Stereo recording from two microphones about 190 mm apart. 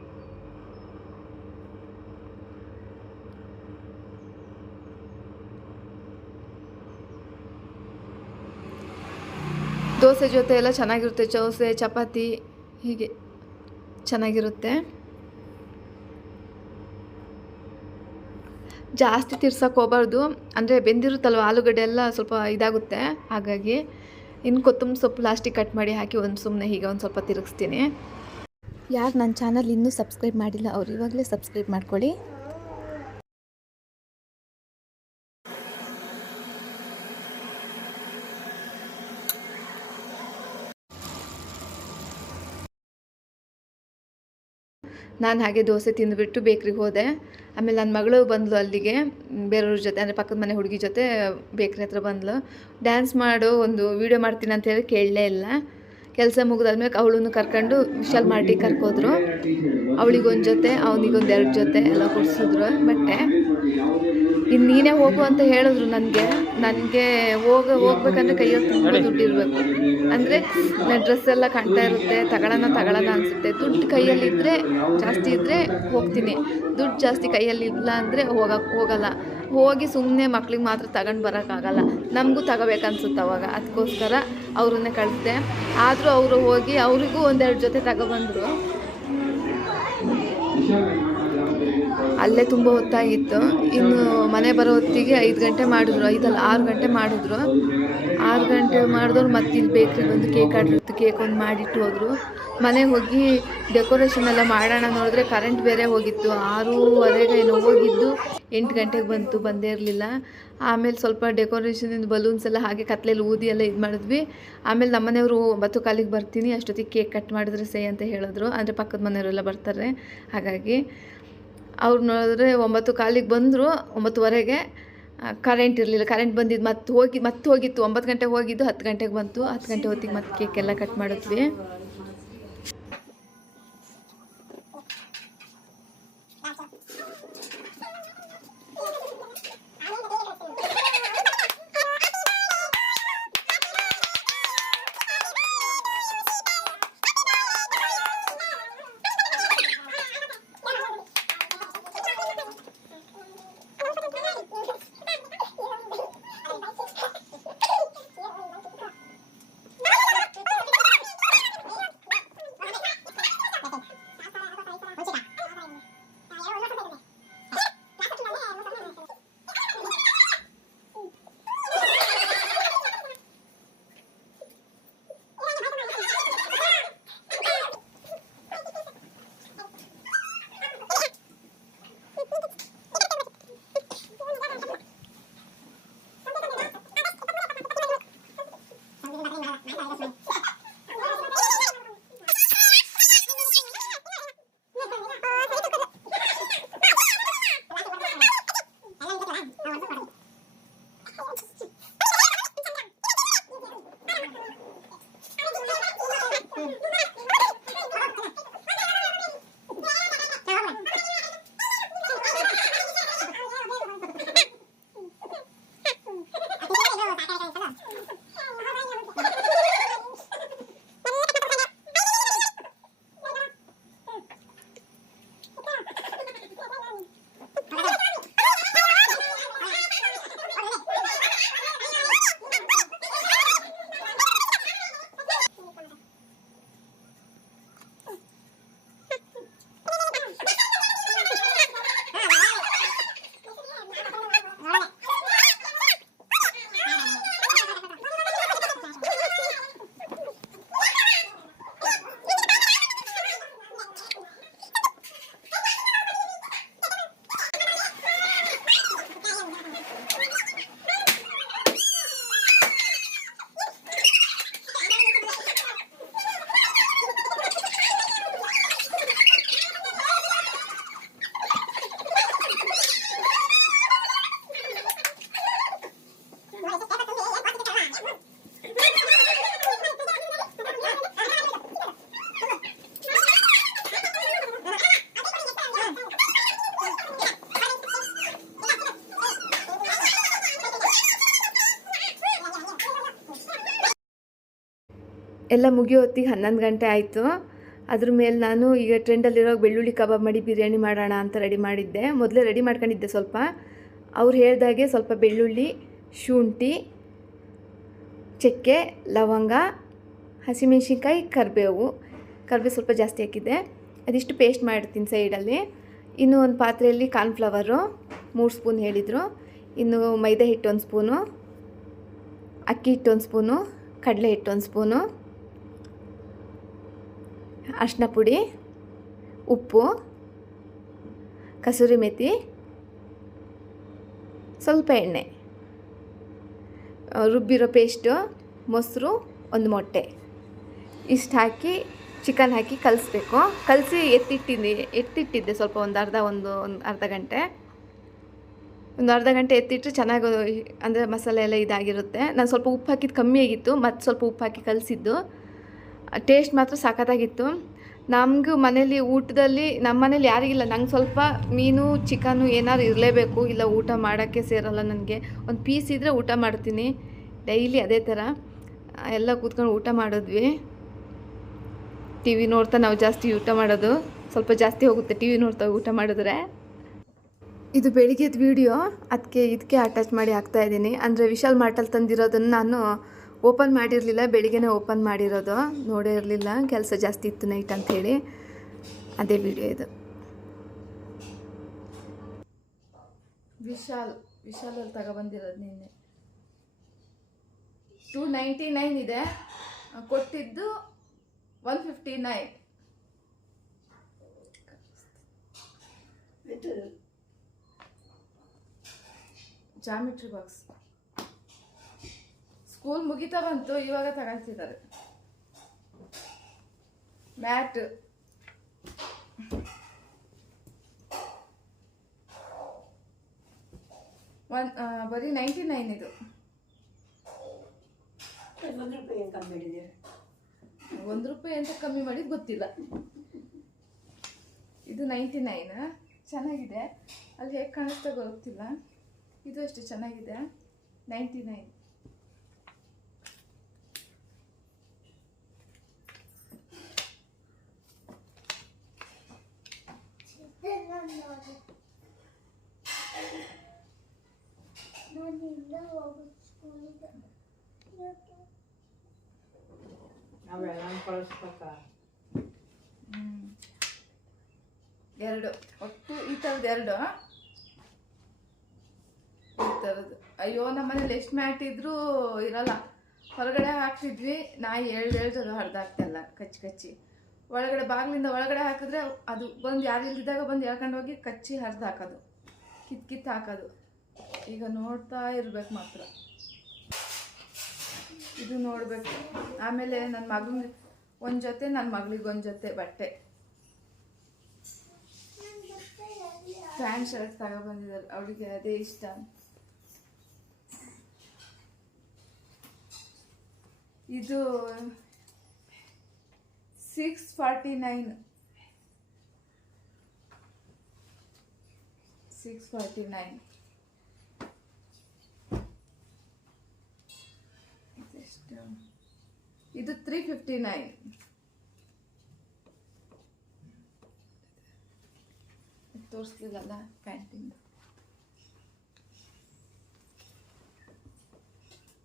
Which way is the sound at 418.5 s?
5° left (ahead or behind).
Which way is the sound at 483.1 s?
15° left (ahead or behind).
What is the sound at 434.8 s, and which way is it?
Speech, 20° left (ahead or behind).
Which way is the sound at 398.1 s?
15° left (ahead or behind).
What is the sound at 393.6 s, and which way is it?
A woman's voice, 15° left (ahead or behind).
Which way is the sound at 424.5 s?
15° left (ahead or behind).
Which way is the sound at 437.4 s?
15° left (ahead or behind).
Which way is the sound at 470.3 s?
15° left (ahead or behind).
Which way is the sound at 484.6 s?
15° left (ahead or behind).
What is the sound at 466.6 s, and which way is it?
A woman's voice, 15° left (ahead or behind).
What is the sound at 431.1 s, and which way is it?
Speech, 15° left (ahead or behind).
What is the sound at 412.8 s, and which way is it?
A woman's voice, 10° left (ahead or behind).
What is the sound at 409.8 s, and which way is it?
A woman's voice, 15° left (ahead or behind).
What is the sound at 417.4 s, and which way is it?
Speech, 15° left (ahead or behind).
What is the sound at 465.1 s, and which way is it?
Speech, 15° left (ahead or behind).